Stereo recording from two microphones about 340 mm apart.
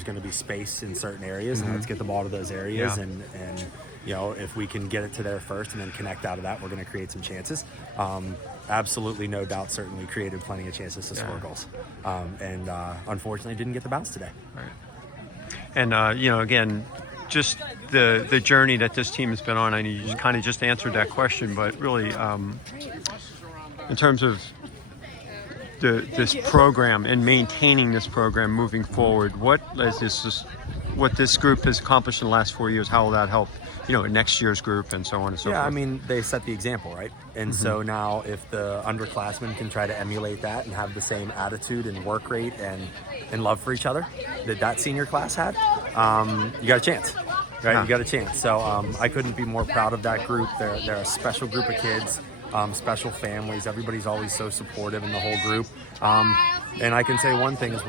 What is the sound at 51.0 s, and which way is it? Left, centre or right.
Speech, centre.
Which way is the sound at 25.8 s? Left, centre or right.
Centre.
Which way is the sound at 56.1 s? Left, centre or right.
Left.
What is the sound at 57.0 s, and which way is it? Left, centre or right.
Speech, left.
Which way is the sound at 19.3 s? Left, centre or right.
Centre.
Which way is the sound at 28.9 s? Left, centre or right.
Left.